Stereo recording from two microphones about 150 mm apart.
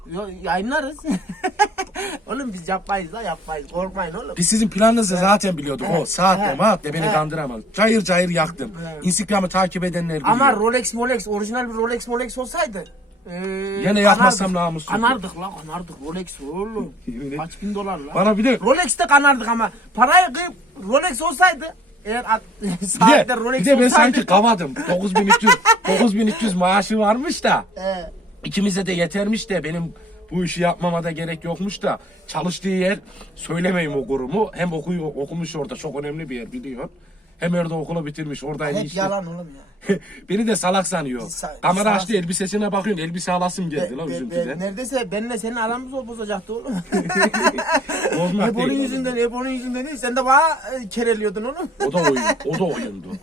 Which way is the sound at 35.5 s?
10° left (ahead or behind).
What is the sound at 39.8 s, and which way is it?
Speech, 10° left (ahead or behind).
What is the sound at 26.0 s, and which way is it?
A man's voice, 10° left (ahead or behind).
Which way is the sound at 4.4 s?
15° left (ahead or behind).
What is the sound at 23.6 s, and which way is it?
A man's voice, 10° left (ahead or behind).